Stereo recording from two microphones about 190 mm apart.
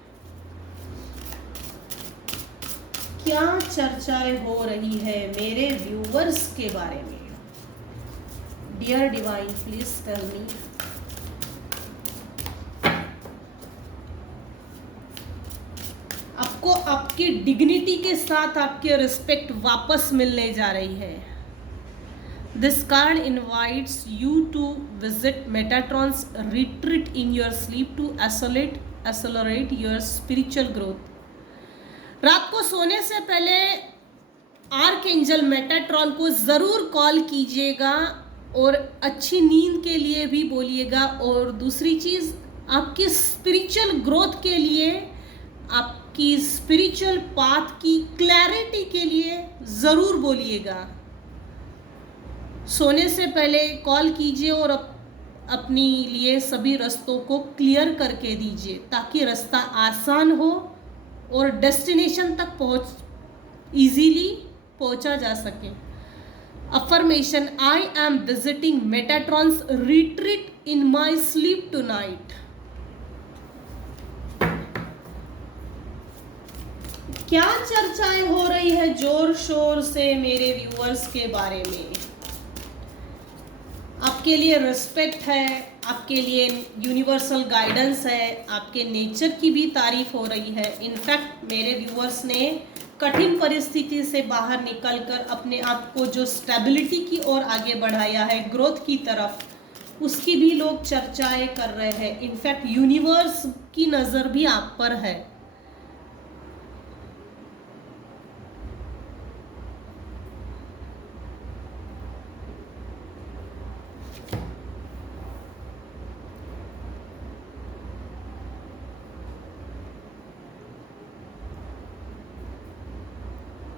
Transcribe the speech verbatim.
क्या चर्चाएं हो रही है मेरे व्यूवर्स के बारे में? Dear divine, please tell me. आपको आपकी डिग्निटी के साथ आपकी रिस्पेक्ट वापस मिलने जा रही है। This card invites you to visit मेटाट्रॉन्स retreat in your sleep to एसोलेट एसोलरेट your spiritual growth. रात को सोने से पहले आर्कएंजल मेटाट्रॉन को ज़रूर कॉल कीजिएगा और अच्छी नींद के लिए भी बोलिएगा। और दूसरी चीज़, आपकी स्पिरिचुअल ग्रोथ के लिए, आपकी स्पिरिचुअल पाथ की क्लैरिटी के लिए ज़रूर बोलिएगा। सोने से पहले कॉल कीजिए और अप, अपनी लिए सभी रास्तों को क्लियर करके दीजिए ताकि रास्ता आसान हो और डेस्टिनेशन तक पहुंच इजीली पहुंचा जा सके। Affirmation, I am visiting मेटाट्रॉन्स retreat in my sleep tonight. क्या चर्चाएं हो रही है जोर शोर से मेरे व्यूअर्स के बारे में? आपके लिए रिस्पेक्ट है, आपके लिए यूनिवर्सल गाइडेंस है, आपके नेचर की भी तारीफ हो रही है। इनफैक्ट मेरे व्यूअर्स ने कठिन परिस्थिति से बाहर निकलकर अपने आप को जो स्टेबिलिटी की ओर आगे बढ़ाया है, ग्रोथ की तरफ, उसकी भी लोग चर्चाएं कर रहे हैं। इनफैक्ट यूनिवर्स की नज़र भी आप पर है।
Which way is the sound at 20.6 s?
65° right (ahead or behind).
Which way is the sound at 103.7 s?
65° right (ahead or behind).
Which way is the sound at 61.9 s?
60° right (ahead or behind).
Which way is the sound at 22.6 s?
65° right (ahead or behind).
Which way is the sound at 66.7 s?
60° right (ahead or behind).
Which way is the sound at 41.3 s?
60° right (ahead or behind).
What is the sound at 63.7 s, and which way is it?
A woman's voice, 60° right (ahead or behind).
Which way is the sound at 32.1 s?
65° right (ahead or behind).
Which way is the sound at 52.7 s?
60° right (ahead or behind).